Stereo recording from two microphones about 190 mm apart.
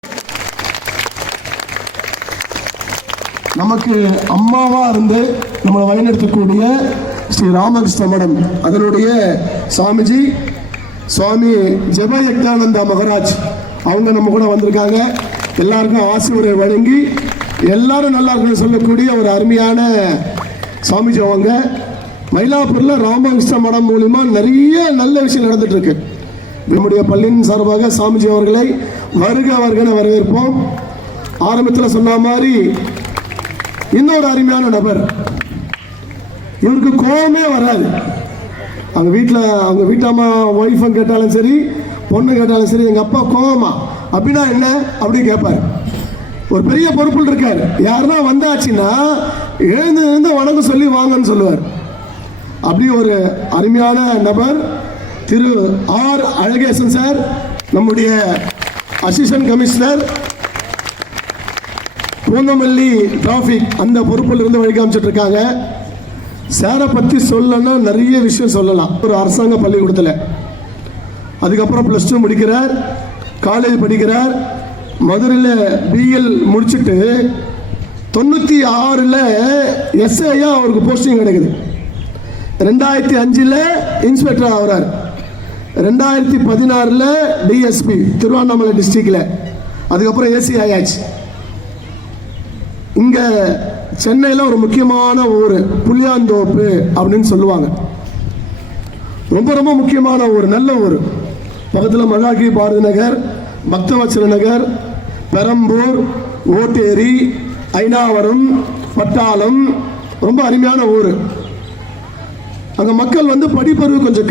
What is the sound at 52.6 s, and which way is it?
A man's voice, 40° left (ahead or behind).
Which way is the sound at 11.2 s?
40° left (ahead or behind).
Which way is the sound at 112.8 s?
45° left (ahead or behind).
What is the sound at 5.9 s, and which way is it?
A man's voice, 40° right (ahead or behind).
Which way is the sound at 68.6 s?
45° left (ahead or behind).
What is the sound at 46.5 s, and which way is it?
A man's voice, 40° left (ahead or behind).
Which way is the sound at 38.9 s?
40° left (ahead or behind).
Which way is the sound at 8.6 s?
65° left (ahead or behind).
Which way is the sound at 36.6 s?
40° left (ahead or behind).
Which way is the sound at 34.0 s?
40° left (ahead or behind).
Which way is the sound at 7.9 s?
45° left (ahead or behind).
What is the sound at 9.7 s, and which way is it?
A man's voice, 45° left (ahead or behind).